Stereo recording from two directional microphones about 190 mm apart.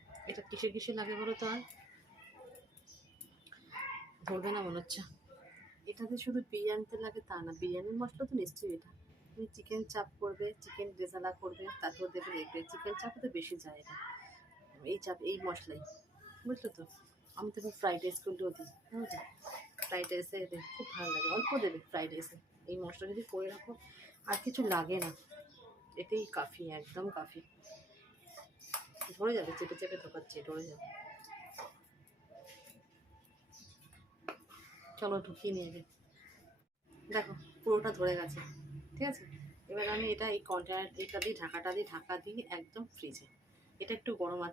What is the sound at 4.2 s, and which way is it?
A woman's voice, 20° right (ahead or behind).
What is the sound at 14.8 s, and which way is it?
A woman's voice, 15° right (ahead or behind).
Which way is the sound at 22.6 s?
10° right (ahead or behind).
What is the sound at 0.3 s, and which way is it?
Speech, 20° right (ahead or behind).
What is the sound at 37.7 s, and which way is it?
Speech, 20° right (ahead or behind).